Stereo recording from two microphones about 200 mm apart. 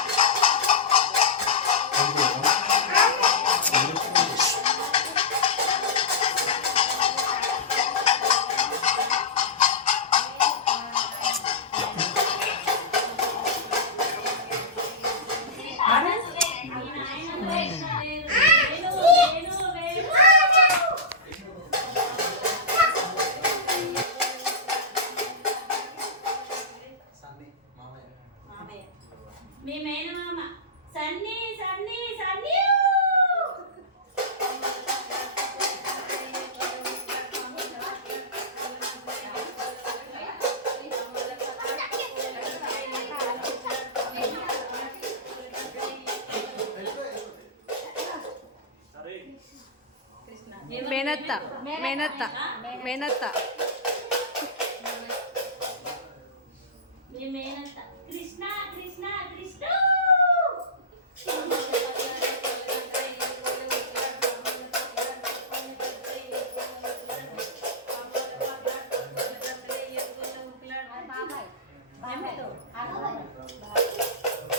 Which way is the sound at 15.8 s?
30° left (ahead or behind).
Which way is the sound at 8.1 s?
30° left (ahead or behind).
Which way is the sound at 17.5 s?
35° left (ahead or behind).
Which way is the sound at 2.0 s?
25° left (ahead or behind).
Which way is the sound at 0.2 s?
25° left (ahead or behind).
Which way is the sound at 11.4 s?
25° left (ahead or behind).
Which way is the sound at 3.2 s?
25° left (ahead or behind).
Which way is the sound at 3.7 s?
30° left (ahead or behind).